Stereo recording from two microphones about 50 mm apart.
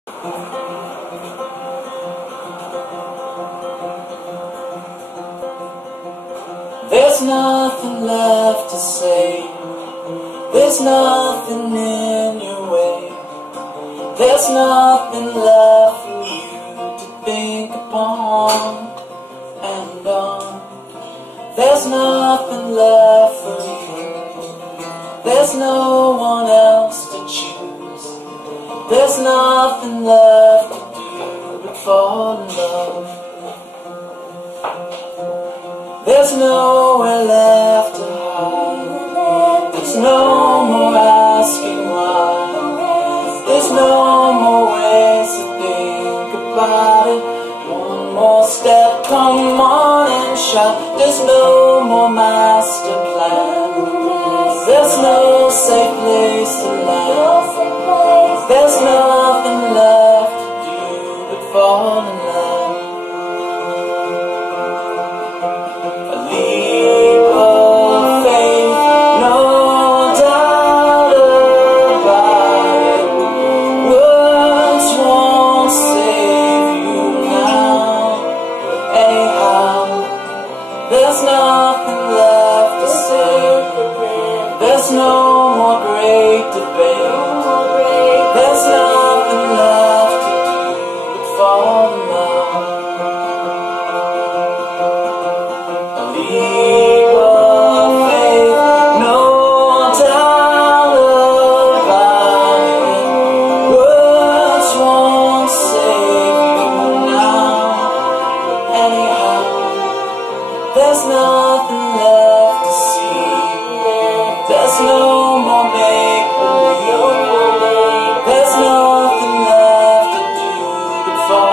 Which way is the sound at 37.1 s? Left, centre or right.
Left.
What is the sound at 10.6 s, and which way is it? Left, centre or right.
Music, left.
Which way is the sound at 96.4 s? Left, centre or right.
Left.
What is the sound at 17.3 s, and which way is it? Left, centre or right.
Music, left.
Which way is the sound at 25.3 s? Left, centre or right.
Left.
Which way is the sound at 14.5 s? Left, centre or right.
Left.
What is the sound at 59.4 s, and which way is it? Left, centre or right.
Music, left.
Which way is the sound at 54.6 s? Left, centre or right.
Left.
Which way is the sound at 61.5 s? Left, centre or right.
Left.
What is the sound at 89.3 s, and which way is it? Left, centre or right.
Music, left.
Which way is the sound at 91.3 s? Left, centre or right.
Left.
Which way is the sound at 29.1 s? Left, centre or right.
Left.